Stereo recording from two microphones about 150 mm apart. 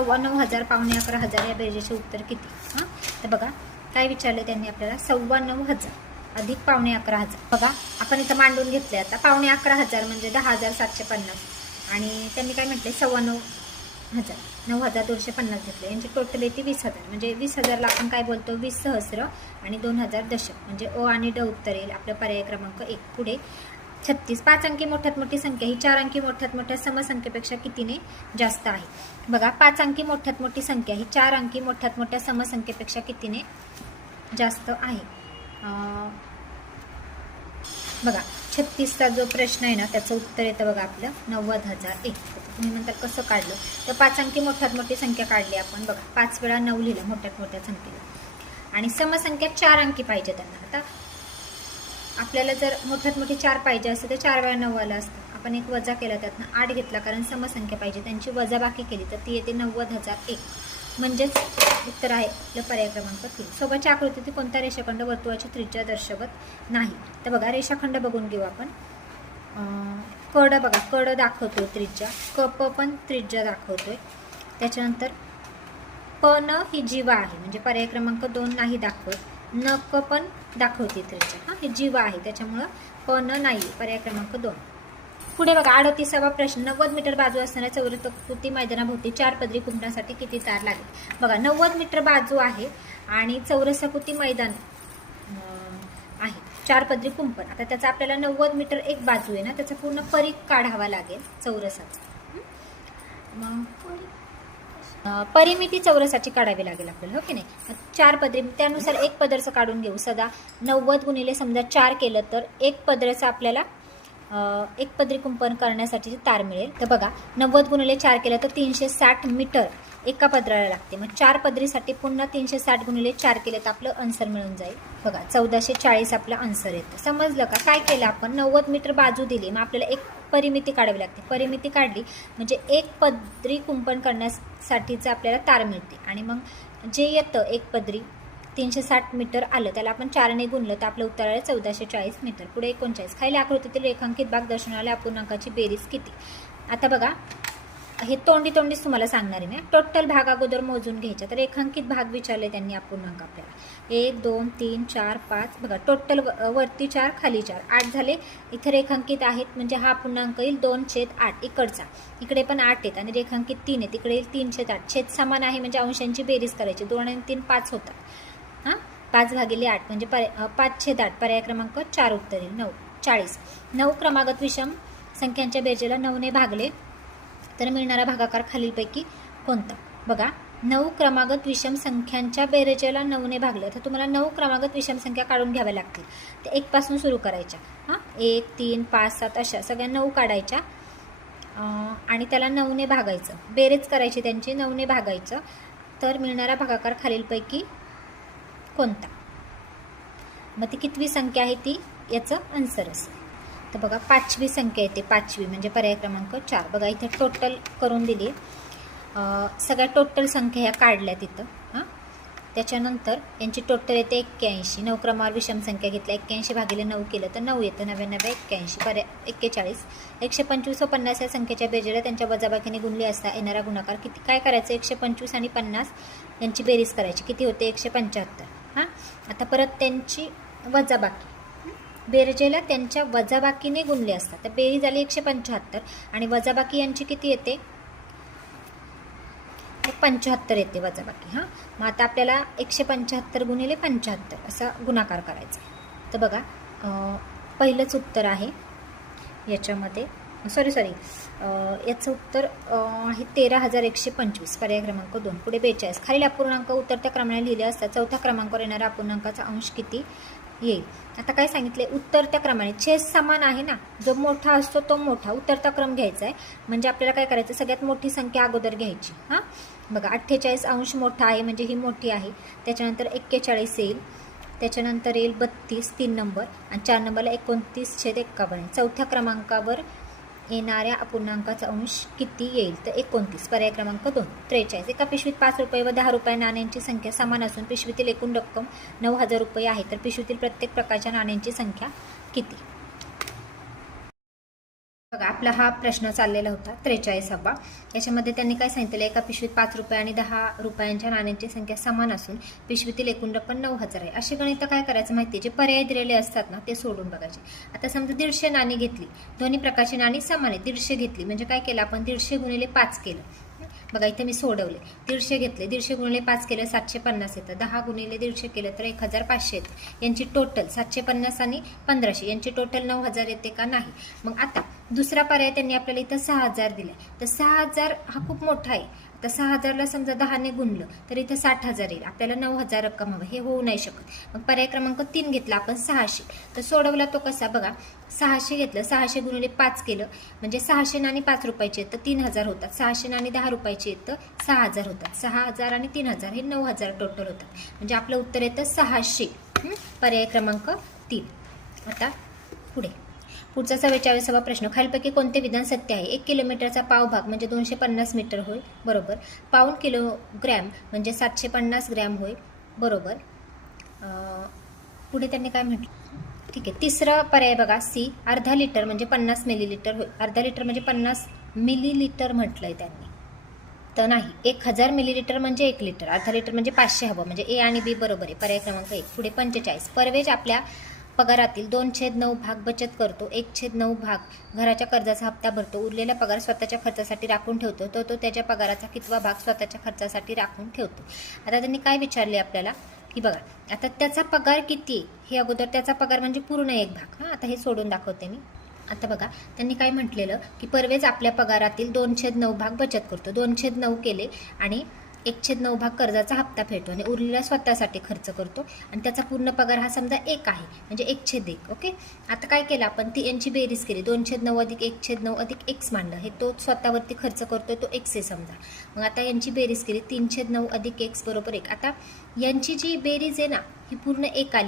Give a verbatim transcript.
सव्वा नऊ हजार पावणे अकरा हजार या बेरजेचे उत्तर किती? हां तर बघा काय विचारले त्यांनी आपल्याला, सव्वा नऊ हजार अधिक पावणे अकरा हजार. बघा आपण इथं मांडून घेतले. आता पावणे अकरा हजार म्हणजे दहा हजार सातशे पन्नास आणि त्यांनी काय म्हटले सव्वा नऊ हजार नऊ हजार दोनशे पन्नास घेतले. यांची टोटल येते वीस हजार. म्हणजे वीस हजारला आपण काय बोलतो वीस सहस्र आणि दोन हजार दशक म्हणजे अ आणि ड उत्तर येईल आपलं पर्याय क्रमांक एक. पुढे छत्तीस पाच अंकी मोठ्यात मोठी संख्या ही चार अंकी मोठ्यात मोठ्या समसंख्येपेक्षा कितीने जास्त आहे? बघा पाच अंकी मोठ्यात मोठी संख्या ही चार अंकी मोठ्यात मोठ्या समसंख्येपेक्षा कितीने जास्त आहे? बघा छत्तीसचा जो प्रश्न आहे ना त्याचं उत्तर येतं बघा आपलं नव्वद हजार एक. तुम्ही म्हणतात कसं काढलं तर पाच अंकी मोठ्यात मोठी संख्या काढली आपण. बघा पाच वेळा नऊ लिहिलं मोठ्यात मोठ्या संख्येला आणि समसंख्या चार अंकी पाहिजे त्यांना. आता आपल्याला जर मोठ्यात मोठी चार पाहिजे असते तर चार वेळा नऊ आलं असतं. आपण एक वजा केला त्यातनं आठ घेतला कारण समसंख्या पाहिजे त्यांची वजा बाकी केली तर ती येते नव्वद हजार एक. म्हणजेच उत्तर आहे आपलं पर्याय क्रमांक तीन. सोबतच्या आकृतीत कोणता रेषाखंड वर्तुळाची त्रिज्या दर्शवत नाही? तर बघा रेषाखंड बघून घेऊ आपण. कड बघा कड दाखवतोय त्रिज्या, कप पण त्रिज्या दाखवतोय. त्याच्यानंतर प न ही जीवा आहे म्हणजे पर्याय क्रमांक दोन नाही दाखवत. न क पण दाखवते त्रिज्या. हां हे जीवा आहे त्याच्यामुळं प न नाही पर्याय क्रमांक दोन. पुढे बघा अडतीसावा प्रश्न, नव्वद मीटर बाजू असणाऱ्या चौरसाकृती मैदानाभोवती चार पदरी कुंपणासाठी किती तार लागेल? बघा नव्वद मीटर बाजू आहे आणि चौरसाकृती मैदान आहे चार पदरी कुंपण. आता त्याचा आपल्याला नव्वद मीटर एक बाजू आहे ना त्याचा पूर्ण परीघ काढावा लागेल चौरसाचा. मग परिमिती चौरसाची काढावी लागेल आपल्याला हो की नाही. चार पदरी त्यानुसार एक पदरचं काढून घेऊ. सदा नव्वद गुणिले समजा चार केलं तर एक पदरचं आपल्याला एक पदरी कुंपण करण्यासाठी तार मिळेल. तर बघा नव्वद गुणिले चार केलं तर तीनशे साठ मीटर एका पदराला लागते. मग चार पदरीसाठी पुन्हा तीनशे साठ गुणिले चार केलं तर आपलं आन्सर मिळून जाईल. बघा चौदाशे चाळीस आपलं आन्सर येतं. समजलं का? काय केलं आपण नव्वद मीटर बाजू दिली मग आपल्याला एक परिमिती काढावी लागते. परिमिती काढली म्हणजे एक पदरी कुंपण करण्यासाठीचं आपल्याला तार मिळते आणि मग जे येतं एक पदरी तीनशे साठ मीटर आलं त्याला आपण चारने गुणलं तर आपलं उत्तर आलं चौदाशे चाळीस मीटर. पुढे एकोणचाळीस, खाली आकृतीतील रेखांकित भाग दर्शवणाऱ्या अपूर्णांकाची बेरीज किती? आता बघा हे तोंडी तोंडीच तुम्हाला सांगणार आहे मी. टोटल भाग अगोदर मोजून घ्यायचा. तर रेखांकित भाग विचारले त्यांनी अपूर्णांक आपल्याला एक दोन तीन चार पाच. बघा टोटल वरती चार खाली चार आठ झाले. इथं रेखांकित आहेत म्हणजे हा अपूर्णांक येईल दोन छेद आठ. इकडचा इकडे पण आठ आहेत आणि रेखांकित तीन आहेत इकडे येईल तीन छेद आठ. छेद समान आहे म्हणजे अंशांची बेरीज करायची. दोन आणि तीन पाच होतात. हां पाच भागिले आठ म्हणजे पर्याय पाच छेद आठ पर्याय क्रमांक चार उत्तर येईल नऊ. चाळीस, नऊ क्रमागत विषम संख्यांच्या बेरजेला नऊने भागले तर मिळणारा भागाकार खालीलपैकी कोणता? बघा नऊ क्रमागत विषम संख्यांच्या बेरजेला नऊने भागले तर तुम्हाला नऊ क्रमागत विषम संख्या काढून घ्याव्या लागतील. ते एक पासून सुरू करायच्या. हां एक तीन पाच सात अशा सगळ्या नऊ काढायच्या आणि त्याला नऊने भागायचं. बेरेज करायची त्यांची नऊने भागायचं तर मिळणारा भागाकार खालीलपैकी कोणता? मग ती कितवी संख्या आहे ती याचं आन्सर असेल. तर बघा पाचवी संख्या येते. पाचवी म्हणजे पर्याय क्रमांक चार. बघा इथे टोटल करून दिली सगळ्या टोटल संख्या ह्या काढल्या तिथं. हां त्याच्यानंतर यांची टोटल येते एक्क्याऐंशी. नऊ क्रमावर विषम संख्या घेतल्या एक्क्याऐंशी भागिले नऊ केलं तर नऊ येतं. नव्याण्णव एक्क्याऐंशी पर्याय एक्केचाळीस. एकशे पंचवीस व पन्नास या संख्येच्या बेरजेला त्यांच्या वजाबाकीने गुणले असता येणारा गुणाकार किती? काय करायचं एकशे पंचवीस आणि पन्नास यांची बेरीज करायची, किती होते एकशे पंच्याहत्तर. हां आता परत त्यांची वजाबाकी, बेरजेला त्यांच्या वजाबाकीने गुणले असतात. तर बेरीज आली एकशे पंच्याहत्तर आणि वजाबाकी यांची किती येते पंच्याहत्तर येते वजाबाकी. हां मग आता आपल्याला एकशे पंच्याहत्तर गुणिले पंच्याहत्तर असा गुणाकार करायचा. तर बघा पहिलंच उत्तर आहे याच्यामध्ये, सॉरी सॉरी याचं उत्तर आहे तेरा हजार एकशे पंचवीस, पर्याय क्रमांक दोन. पुढे बेचाळीस, खालील अपूर्णांक उतरत्या क्रमाने लिहिले असतात चौथ्या क्रमांकावर येणाऱ्या अपूर्णांकाचा अंश किती येईल. आता काय सांगितले, उतरत्या क्रमाने, छेद समान आहे ना, जो मोठा असतो तो मोठा, उतरता क्रम घ्यायचा आहे. म्हणजे आपल्याला काय करायचं, सगळ्यात मोठी संख्या अगोदर घ्यायची. हां बघा अठ्ठेचाळीस अंश मोठा आहे म्हणजे ही मोठी आहे, त्याच्यानंतर एक्केचाळीस येईल, त्याच्यानंतर येईल बत्तीस तीन नंबर आणि चार नंबरला एकोणतीस छेद एक्कावन्न. चौथ्या क्रमांकावर येणाऱ्या अपूर्णांकाचा अंश किती येईल, तर एकोणतीस, पर्याय क्रमांक दोन. त्रेचाळीस, एका पिशवीत पाच रुपये व दहा रुपये नाण्यांची संख्या समान असून पिशवीतील एकूण रक्कम नऊ हजार रुपये आहे, तर पिशवीतील प्रत्येक प्रकारच्या नाण्यांची संख्या किती. बघा आपला हा प्रश्न चाललेला होता त्रेचाळीस हवा. याच्यामध्ये त्यांनी काय सांगितलं, एका पिशवीत पाच रुपये आणि दहा रुपयांच्या नाण्यांची संख्या समान असून पिशवीतील एकूण रक्कम नऊ हजार आहे. असे गणित काय करायचं माहिती आहे, जे पर्याय दिलेले असतात ना ते सोडून बघायचे. आता समजा दीडशे नाणी घेतली, दोन्ही प्रकारची नाणी समान आहे, दीडशे घेतली म्हणजे काय केलं आपण, दीडशे गुणिले पाच केलं. बघा इथे मी सोडवले, दीडशे घेतले, दीडशे गुणिले पाच केलं सातशे पन्नास येतं, दहा गुणिले दीडशे केलं तर एक हजार पाचशे येतं. यांची टोटल सातशे पन्नास आणि पंधराशे यांची टोटल नऊ हजार येते का, नाही. मग आता दुसरा पर्याय त्यांनी आपल्याला इथं सहा हजार दिला, तर सहा हजार हा खूप मोठा आहे. तर सहा हजारला समजा दहाने गुणलं तर इथं साठ हजार येईल, आपल्याला नऊ हजार रक्कम हवं, हे होऊ नाही शकत. मग पर्याय क्रमांक तीन घेतला आपण सहाशे, तर सोडवला तो कसा बघा, सहाशे घेतलं, सहाशे गुणिले पाच केलं म्हणजे सहाशे नाणी पाच रुपयाचे आहेत तर तीन हजार होतात, सहाशे नाणी दहा रुपयाचे आहेत तर सहा हजार होतात, सहा हजार आणि तीन हजार हे नऊ हजार टोटल होतात. म्हणजे आपलं उत्तर येतं सहाशे, पर्याय क्रमांक तीन. आता पुढे पुढचा चव्वेचाळीसावा प्रश्न, खालीलपैकी कोणते विधान सत्य आहे. एक किलोमीटरचा पाव भाग म्हणजे दोनशे पन्नास मीटर होय, बरोबर. पाऊण किलोग्रॅम म्हणजे सातशे पन्नास ग्रॅम होय, बरोबर. पुढे त्यांनी काय म्हटलं, ठीक आहे. तिसरा पर्याय बघा सी, अर्धा लिटर म्हणजे पन्नास मिलीलिटर होय, अर्धा लिटर म्हणजे पन्नास मिलीलिटर म्हटलंय त्यांनी, तर नाही. एक हजार मिलीलिटर म्हणजे एक लिटर, अर्धा लिटर म्हणजे पाचशे हवं, म्हणजे ए आणि बी बरोबर आहे, पर्याय क्रमांक एक. पुढे पंचेचाळीस, परवेज आपल्या पगारातील दोन छेद नऊ भाग बचत करतो, एक छेद नऊ भाग घराच्या कर्जाचा हप्ता भरतो, उरलेला पगार स्वतःच्या खर्चासाठी राखून ठेवतो, तो तो त्याच्या पगाराचा कितवा भाग स्वतःच्या खर्चासाठी राखून ठेवतो. आता त्यांनी काय विचारले आपल्याला की बघा आता त्याचा पगार किती आहे हे अगोदर, त्याचा पगार म्हणजे पूर्ण एक भाग. हां आता हे सोडून दाखवते मी. आता बघा त्यांनी काय म्हटलेलं की परवेज आपल्या पगारातील दोन छेद नऊ भाग बचत करतो, दोन छेद नऊ केले आणि एक छेद नऊ भाग कर्जाचा हप्ता फेडतो आणि उरलेला स्वतःसाठी खर्च करतो आणि त्याचा पूर्ण पगार हा समजा एक आहे म्हणजे एक छेद एक. ओके, आता काय केलं आपण, ती यांची बेरीज केली, दोन छेद नऊ अधिक एक छेद नऊ अधिक एक्स मांडलं, हे तो स्वतःवरती खर्च करतोय तो एक्स आहे समजा. मग आता यांची बेरीज केली, तीन छेद नऊ अधिक एक्स बरोबर एक. आता यांची जी बेरीज आहे ना ही पूर्ण एक आली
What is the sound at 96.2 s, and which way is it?
A woman's voice, 60° right (ahead or behind).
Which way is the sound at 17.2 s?
55° right (ahead or behind).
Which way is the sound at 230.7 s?
70° right (ahead or behind).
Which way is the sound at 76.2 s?
60° right (ahead or behind).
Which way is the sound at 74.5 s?
55° right (ahead or behind).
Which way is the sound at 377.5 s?
60° left (ahead or behind).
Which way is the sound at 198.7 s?
55° right (ahead or behind).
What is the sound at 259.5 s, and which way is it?
A woman's voice, 55° right (ahead or behind).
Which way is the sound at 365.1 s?
55° left (ahead or behind).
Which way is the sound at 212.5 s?
55° right (ahead or behind).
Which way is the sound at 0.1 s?
55° right (ahead or behind).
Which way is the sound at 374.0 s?
50° left (ahead or behind).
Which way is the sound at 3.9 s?
55° right (ahead or behind).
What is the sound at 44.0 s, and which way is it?
A woman's voice, 50° right (ahead or behind).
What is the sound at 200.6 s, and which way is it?
A woman's voice, 50° right (ahead or behind).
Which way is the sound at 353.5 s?
50° left (ahead or behind).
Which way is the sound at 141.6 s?
55° right (ahead or behind).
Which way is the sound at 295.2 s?
65° left (ahead or behind).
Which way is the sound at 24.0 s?
60° right (ahead or behind).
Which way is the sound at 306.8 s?
55° left (ahead or behind).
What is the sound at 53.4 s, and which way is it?
A woman's voice, 55° right (ahead or behind).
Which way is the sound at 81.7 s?
55° right (ahead or behind).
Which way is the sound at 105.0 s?
40° right (ahead or behind).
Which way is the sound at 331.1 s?
65° left (ahead or behind).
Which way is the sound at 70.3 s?
55° right (ahead or behind).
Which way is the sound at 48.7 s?
50° right (ahead or behind).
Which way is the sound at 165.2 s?
55° right (ahead or behind).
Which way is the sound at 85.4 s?
40° right (ahead or behind).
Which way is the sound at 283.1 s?
60° right (ahead or behind).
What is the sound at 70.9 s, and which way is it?
A woman's voice, 55° right (ahead or behind).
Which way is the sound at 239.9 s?
55° right (ahead or behind).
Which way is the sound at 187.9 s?
55° right (ahead or behind).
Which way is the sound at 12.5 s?
55° right (ahead or behind).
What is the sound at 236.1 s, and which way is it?
A woman's voice, 55° right (ahead or behind).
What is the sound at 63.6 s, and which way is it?
A woman's voice, 60° right (ahead or behind).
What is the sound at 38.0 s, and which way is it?
A woman's voice, 55° right (ahead or behind).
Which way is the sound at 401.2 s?
60° left (ahead or behind).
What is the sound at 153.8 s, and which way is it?
A woman's voice, 65° right (ahead or behind).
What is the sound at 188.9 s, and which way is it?
A woman's voice, 55° right (ahead or behind).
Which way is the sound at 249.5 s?
70° right (ahead or behind).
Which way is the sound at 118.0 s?
50° right (ahead or behind).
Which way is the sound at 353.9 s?
55° left (ahead or behind).